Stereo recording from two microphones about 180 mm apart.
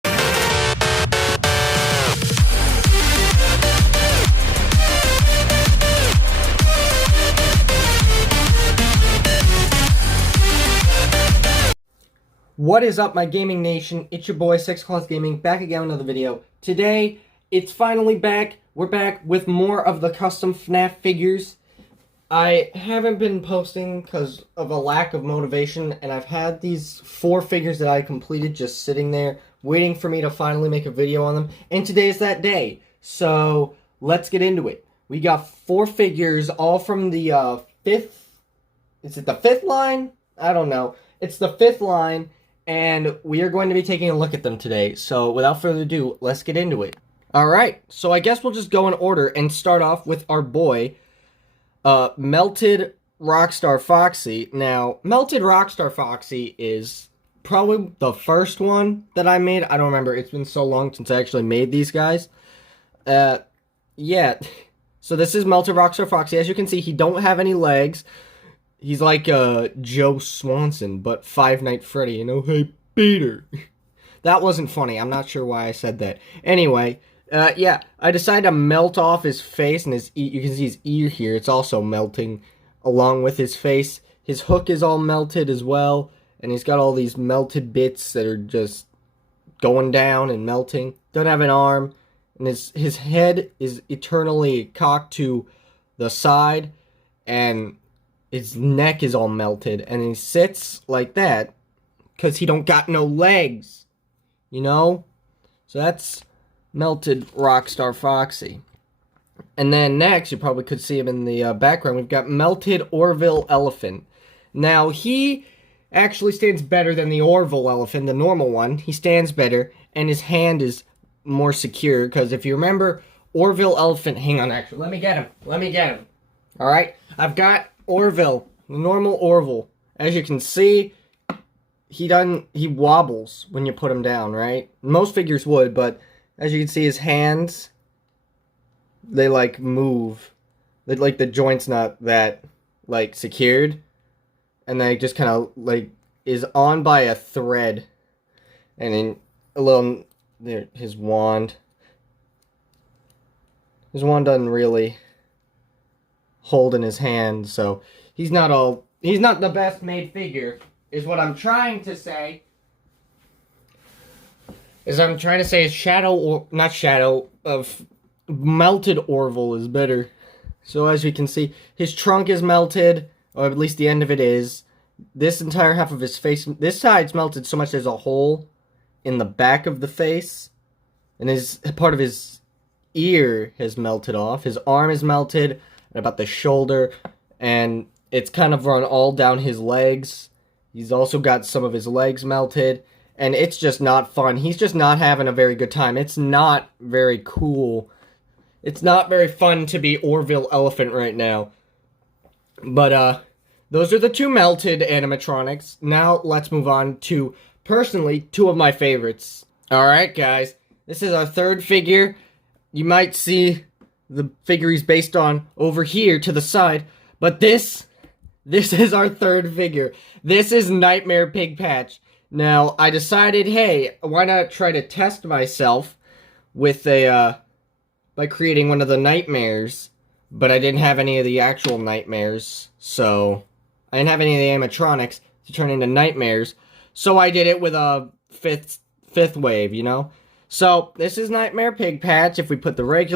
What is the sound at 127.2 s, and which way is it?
Speech, 50° left (ahead or behind).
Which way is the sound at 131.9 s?
25° left (ahead or behind).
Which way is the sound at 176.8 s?
25° left (ahead or behind).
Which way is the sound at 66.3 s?
30° left (ahead or behind).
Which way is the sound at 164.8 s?
55° left (ahead or behind).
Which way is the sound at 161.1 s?
50° left (ahead or behind).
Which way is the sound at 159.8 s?
70° left (ahead or behind).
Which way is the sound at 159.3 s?
55° left (ahead or behind).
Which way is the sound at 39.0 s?
20° left (ahead or behind).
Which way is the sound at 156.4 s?
20° left (ahead or behind).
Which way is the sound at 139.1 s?
20° left (ahead or behind).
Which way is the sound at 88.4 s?
30° left (ahead or behind).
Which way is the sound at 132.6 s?
25° left (ahead or behind).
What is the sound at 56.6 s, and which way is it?
Speech, 30° left (ahead or behind).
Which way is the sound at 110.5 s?
25° left (ahead or behind).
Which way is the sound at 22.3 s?
30° left (ahead or behind).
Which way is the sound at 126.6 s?
20° left (ahead or behind).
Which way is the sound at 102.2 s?
40° left (ahead or behind).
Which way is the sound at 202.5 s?
35° left (ahead or behind).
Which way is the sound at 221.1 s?
30° left (ahead or behind).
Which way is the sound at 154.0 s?
20° left (ahead or behind).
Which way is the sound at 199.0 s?
40° left (ahead or behind).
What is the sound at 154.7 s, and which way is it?
Speech, 20° left (ahead or behind).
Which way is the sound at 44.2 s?
25° left (ahead or behind).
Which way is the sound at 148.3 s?
20° left (ahead or behind).